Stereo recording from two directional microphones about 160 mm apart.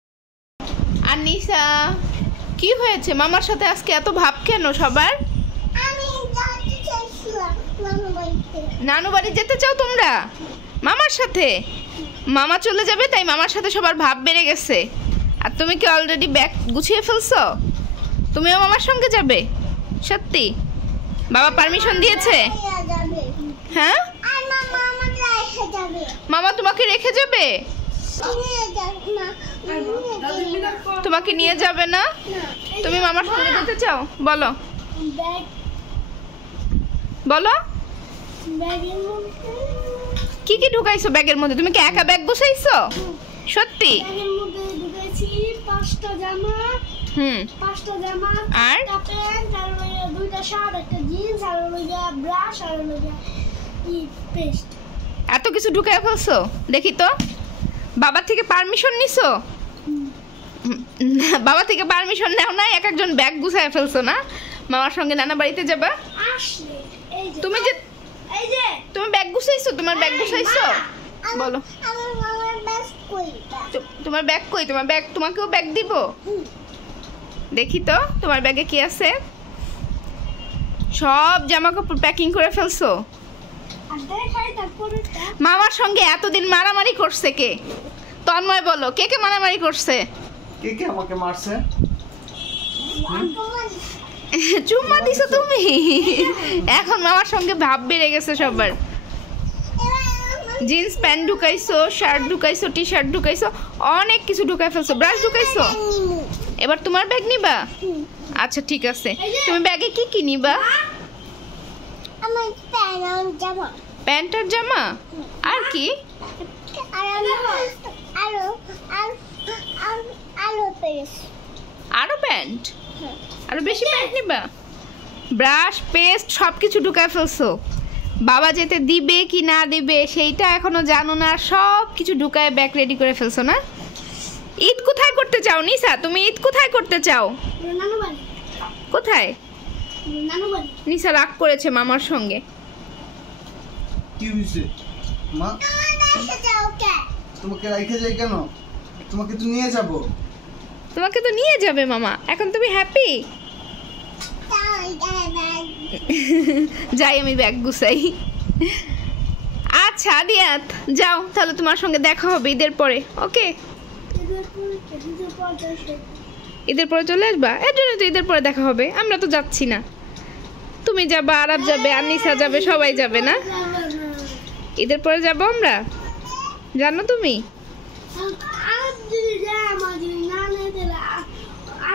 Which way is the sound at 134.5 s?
10° left (ahead or behind).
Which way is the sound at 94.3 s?
10° left (ahead or behind).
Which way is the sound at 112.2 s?
20° right (ahead or behind).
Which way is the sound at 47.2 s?
10° left (ahead or behind).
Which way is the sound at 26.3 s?
5° left (ahead or behind).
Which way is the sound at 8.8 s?
15° left (ahead or behind).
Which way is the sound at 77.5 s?
10° left (ahead or behind).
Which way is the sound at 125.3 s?
15° left (ahead or behind).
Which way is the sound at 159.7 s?
20° left (ahead or behind).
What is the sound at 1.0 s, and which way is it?
A woman's voice, 30° left (ahead or behind).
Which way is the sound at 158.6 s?
30° left (ahead or behind).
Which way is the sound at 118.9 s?
10° right (ahead or behind).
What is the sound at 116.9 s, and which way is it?
A child's voice, 10° right (ahead or behind).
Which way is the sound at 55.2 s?
25° left (ahead or behind).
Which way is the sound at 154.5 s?
45° right (ahead or behind).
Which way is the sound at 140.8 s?
20° left (ahead or behind).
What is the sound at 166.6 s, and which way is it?
A woman's voice, 10° left (ahead or behind).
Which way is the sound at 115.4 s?
Centre (ahead or behind).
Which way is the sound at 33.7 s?
10° right (ahead or behind).